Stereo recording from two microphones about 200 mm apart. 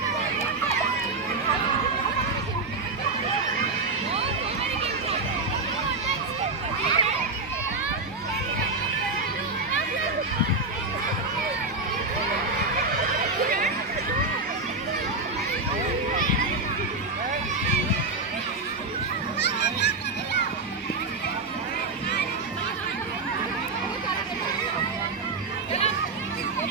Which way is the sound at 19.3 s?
60° left (ahead or behind).